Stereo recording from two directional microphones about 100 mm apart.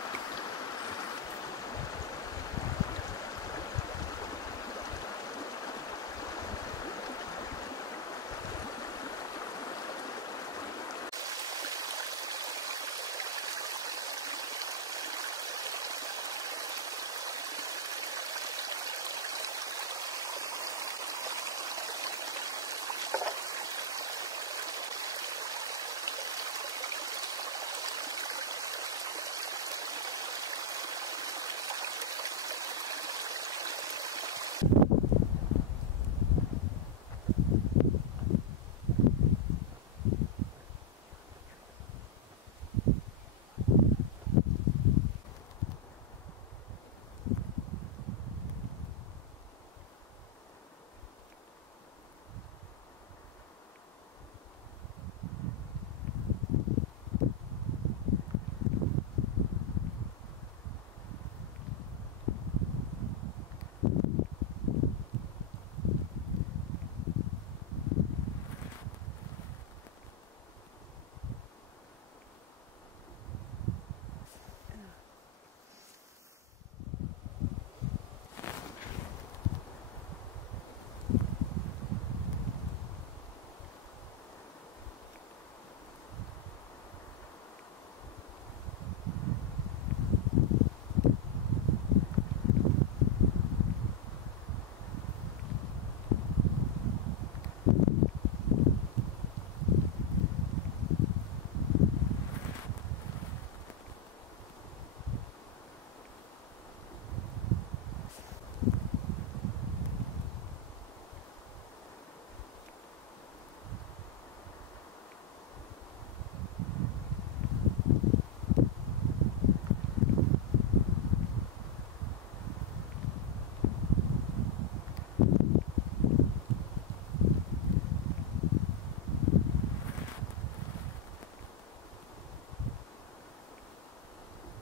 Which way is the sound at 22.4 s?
35° right (ahead or behind).